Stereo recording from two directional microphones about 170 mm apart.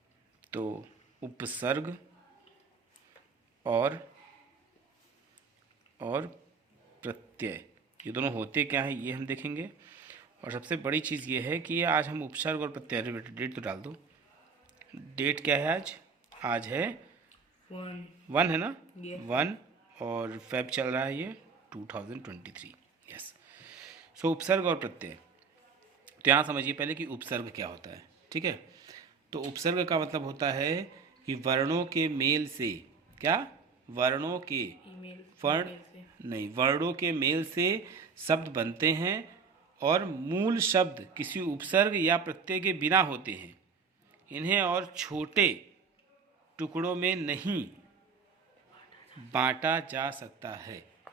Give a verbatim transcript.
तो उपसर्ग और और प्रत्यय ये दोनों होते क्या हैं ये हम देखेंगे। और सबसे बड़ी चीज़ ये है कि आज हम उपसर्ग और प्रत्यय रिलेटेड डेट तो डाल दो। डेट क्या है आज? आज है वन वन है ना, वन और फेब चल रहा है ये two thousand twenty three. Yes, सो उपसर्ग और प्रत्यय। तो यहाँ समझिए पहले कि उपसर्ग क्या होता है, ठीक है। तो उपसर्ग का मतलब होता है कि वर्णों के मेल से, क्या वर्णों के वर्ण नहीं वर्णों के मेल से शब्द बनते हैं और मूल शब्द किसी उपसर्ग या प्रत्यय के बिना होते हैं। इन्हें और छोटे टुकड़ों में नहीं बांटा जा सकता है।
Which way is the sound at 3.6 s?
10° right (ahead or behind).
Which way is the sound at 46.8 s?
10° right (ahead or behind).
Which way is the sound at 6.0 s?
10° right (ahead or behind).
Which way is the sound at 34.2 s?
15° right (ahead or behind).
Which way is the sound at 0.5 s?
10° right (ahead or behind).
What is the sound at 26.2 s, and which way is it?
Speech, 10° right (ahead or behind).